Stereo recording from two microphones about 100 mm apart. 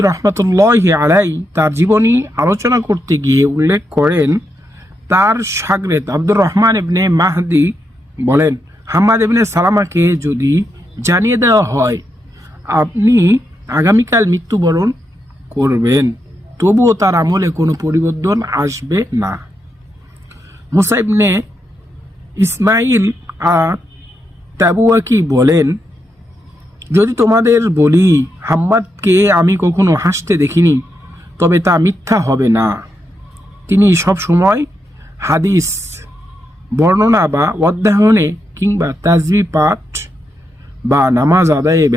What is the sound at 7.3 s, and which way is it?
Speech, 25° right (ahead or behind).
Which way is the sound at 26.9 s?
30° right (ahead or behind).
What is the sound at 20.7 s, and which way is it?
Speech, 30° right (ahead or behind).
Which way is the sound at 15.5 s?
25° right (ahead or behind).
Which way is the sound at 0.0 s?
35° right (ahead or behind).